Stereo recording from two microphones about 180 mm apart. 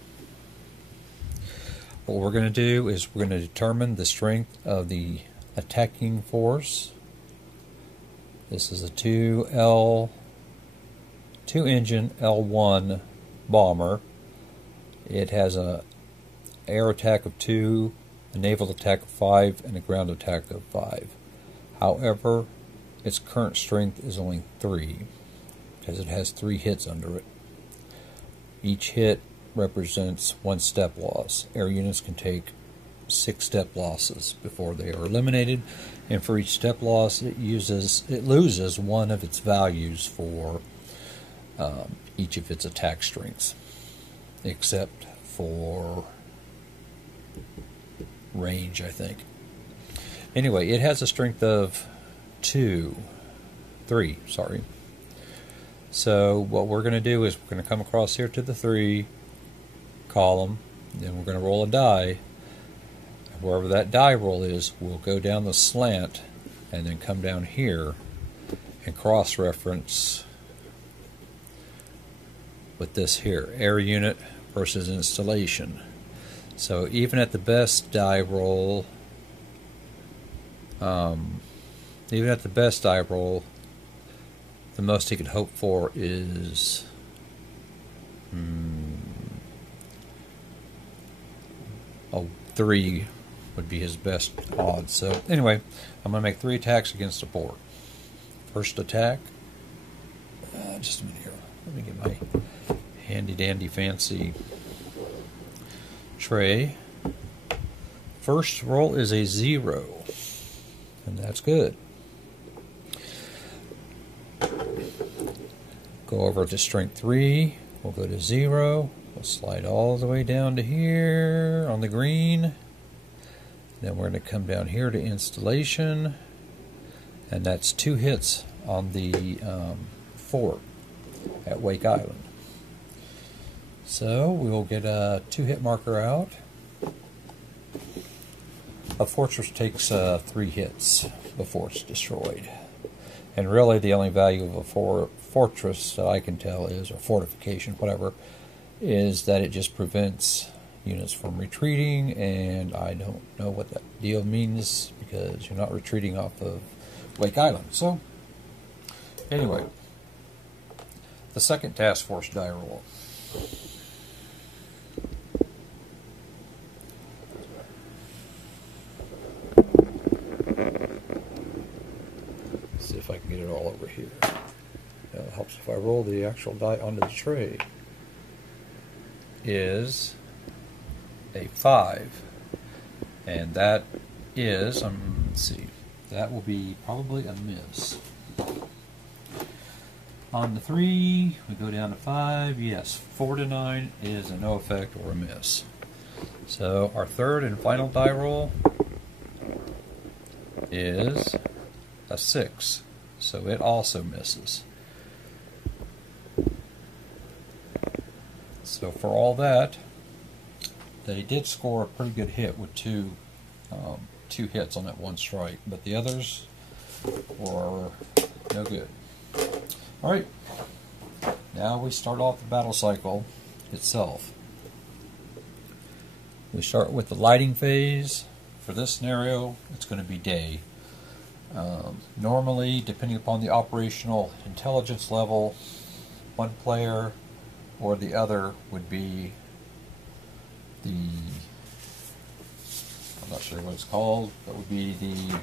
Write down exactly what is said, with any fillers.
What we're going to do is we're going to determine the strength of the attacking force. This is a two L two engine L one bomber. It has a air attack of two, a naval attack of five, and a ground attack of five. However, its current strength is only three because it has three hits under it. Each hit represents one step loss. Air units can take six step losses before they are eliminated, and for each step loss it uses it loses one of its values for um, each of its attack strengths, except for range, I think. Anyway, it has a strength of two, three, sorry. So what we're going to do is we're going to come across here to the three column, then we're going to roll a die. Wherever that die roll is, we'll go down the slant and then come down here and cross-reference with this here, air unit versus installation. So even at the best die roll, um, even at the best die roll, the most he could hope for is hmm, a three would be his best odds. So anyway, I'm going to make three attacks against a four. First attack, uh, just a minute here. Let me get my handy dandy fancy tray. First roll is a zero, and that's good. Go over to strength three. We'll go to zero. We'll slide all the way down to here on the green. Then we're going to come down here to installation, and that's two hits on the um, fort at Wake Island. So we will get a two-hit marker out. A fortress takes uh, three hits before it's destroyed. And really the only value of a for fortress that I can tell is, or fortification, whatever, is that it just prevents units from retreating, and I don't know what that deal means because you're not retreating off of Wake Island. So anyway, the second task force die roll. See if I can get it all over here. It helps if I roll the actual die onto the tray. Is a five, and that is, um, let's see, that will be probably a miss. On the three, we go down to five. Yes, four to nine is a no effect or a miss. So our third and final die roll is a six, so it also misses. So for all that, they did score a pretty good hit with two um, two hits on that one strike, but the others were no good. Alright, now we start off the battle cycle itself. We start with the lighting phase. For this scenario, it's going to be day. Um, normally, depending upon the operational intelligence level, one player or the other would be the, I'm not sure what it's called, but would be the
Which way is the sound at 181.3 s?
5° left (ahead or behind).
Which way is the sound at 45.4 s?
5° right (ahead or behind).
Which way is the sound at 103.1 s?
5° right (ahead or behind).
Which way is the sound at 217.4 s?
30° right (ahead or behind).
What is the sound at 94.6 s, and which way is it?
Speech, 15° left (ahead or behind).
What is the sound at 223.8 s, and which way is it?
Speech, 5° left (ahead or behind).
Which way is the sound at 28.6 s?
10° right (ahead or behind).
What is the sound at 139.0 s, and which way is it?
Speech, 15° right (ahead or behind).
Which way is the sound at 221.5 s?
20° right (ahead or behind).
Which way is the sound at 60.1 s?
5° right (ahead or behind).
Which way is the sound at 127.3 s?
Centre (ahead or behind).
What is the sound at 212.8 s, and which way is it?
Speech, 5° left (ahead or behind).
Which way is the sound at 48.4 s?
10° right (ahead or behind).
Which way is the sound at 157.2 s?
10° right (ahead or behind).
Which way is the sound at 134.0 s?
30° right (ahead or behind).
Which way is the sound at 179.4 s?
10° left (ahead or behind).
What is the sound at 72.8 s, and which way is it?
Speech, 5° right (ahead or behind).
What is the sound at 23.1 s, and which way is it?
Speech, 5° right (ahead or behind).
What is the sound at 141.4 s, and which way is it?
Speech, centre (ahead or behind).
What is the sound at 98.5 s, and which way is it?
Speech, centre (ahead or behind).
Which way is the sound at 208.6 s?
Centre (ahead or behind).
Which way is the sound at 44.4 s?
5° right (ahead or behind).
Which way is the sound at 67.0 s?
5° right (ahead or behind).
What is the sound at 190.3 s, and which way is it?
Speech, 20° right (ahead or behind).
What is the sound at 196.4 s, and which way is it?
Speech, 5° left (ahead or behind).